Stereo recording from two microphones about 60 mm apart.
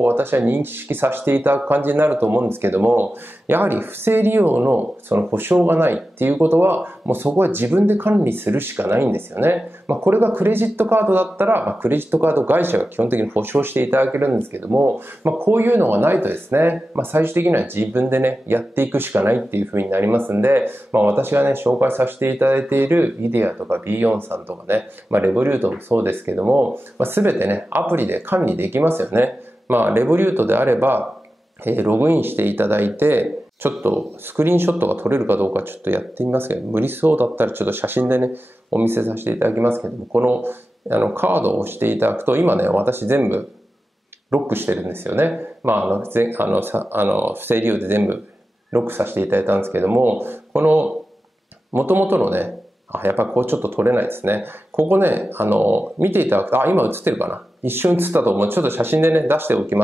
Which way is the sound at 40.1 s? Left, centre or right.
Right.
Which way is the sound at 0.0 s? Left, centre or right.
Right.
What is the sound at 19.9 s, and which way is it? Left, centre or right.
Speech, right.